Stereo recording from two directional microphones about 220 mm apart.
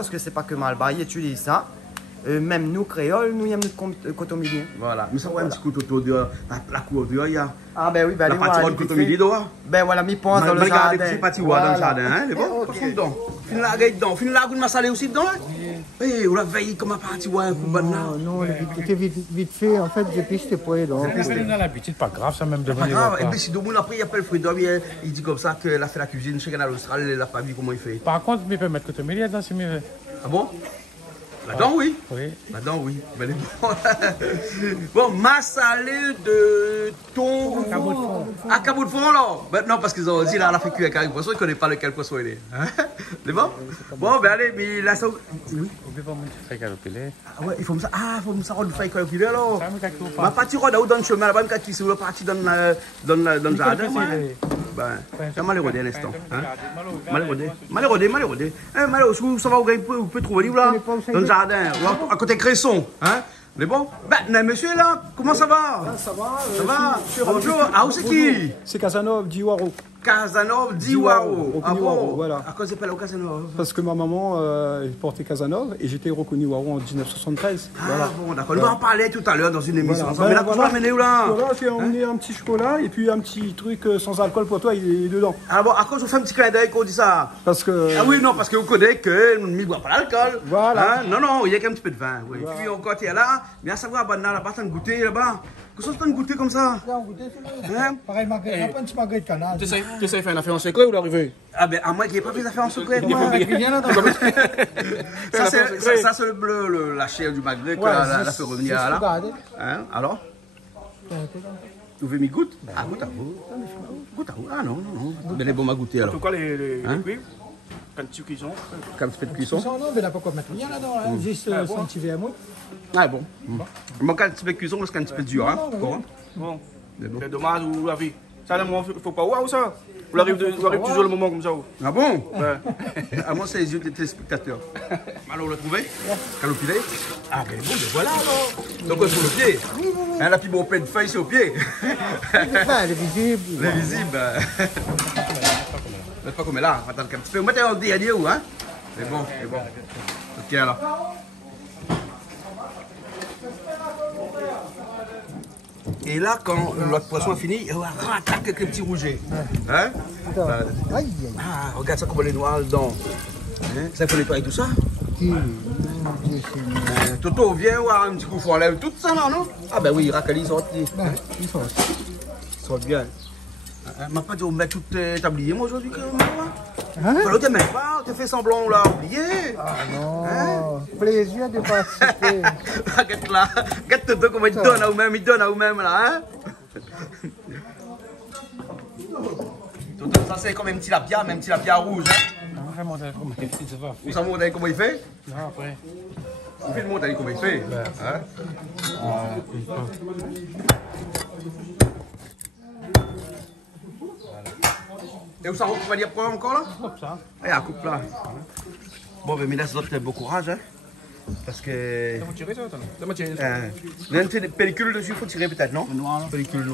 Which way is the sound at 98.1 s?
Centre (ahead or behind).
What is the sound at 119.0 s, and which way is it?
Speech, 20° right (ahead or behind).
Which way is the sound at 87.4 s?
Centre (ahead or behind).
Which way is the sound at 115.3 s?
25° right (ahead or behind).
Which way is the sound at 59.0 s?
15° right (ahead or behind).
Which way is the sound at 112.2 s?
20° right (ahead or behind).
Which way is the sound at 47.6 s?
15° right (ahead or behind).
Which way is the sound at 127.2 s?
Centre (ahead or behind).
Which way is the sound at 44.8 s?
10° right (ahead or behind).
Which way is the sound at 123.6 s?
Centre (ahead or behind).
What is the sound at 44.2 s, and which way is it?
A man's voice, 5° left (ahead or behind).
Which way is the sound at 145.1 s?
Centre (ahead or behind).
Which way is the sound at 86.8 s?
15° right (ahead or behind).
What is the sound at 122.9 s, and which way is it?
Speech, 20° right (ahead or behind).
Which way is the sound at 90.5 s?
5° left (ahead or behind).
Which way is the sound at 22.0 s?
10° left (ahead or behind).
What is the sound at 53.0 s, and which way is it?
Speech, 5° left (ahead or behind).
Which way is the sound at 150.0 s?
10° left (ahead or behind).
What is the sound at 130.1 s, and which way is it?
Speech, 5° left (ahead or behind).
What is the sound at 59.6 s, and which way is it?
Speech, 5° left (ahead or behind).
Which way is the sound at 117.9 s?
Centre (ahead or behind).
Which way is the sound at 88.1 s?
20° right (ahead or behind).